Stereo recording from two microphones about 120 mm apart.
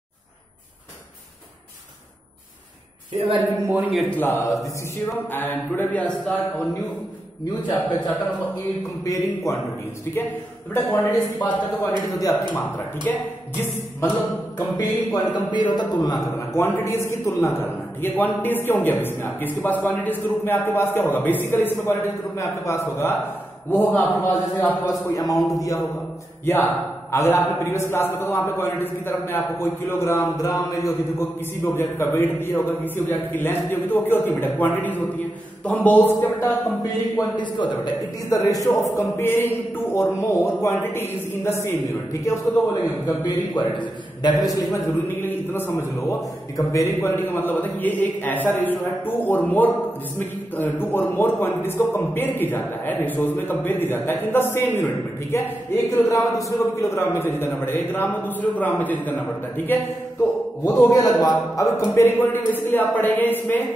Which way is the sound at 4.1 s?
15° left (ahead or behind).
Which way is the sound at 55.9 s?
30° left (ahead or behind).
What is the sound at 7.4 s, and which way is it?
Music, 40° left (ahead or behind).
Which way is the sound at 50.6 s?
15° left (ahead or behind).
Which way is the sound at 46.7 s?
25° left (ahead or behind).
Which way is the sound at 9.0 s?
30° left (ahead or behind).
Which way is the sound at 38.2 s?
30° left (ahead or behind).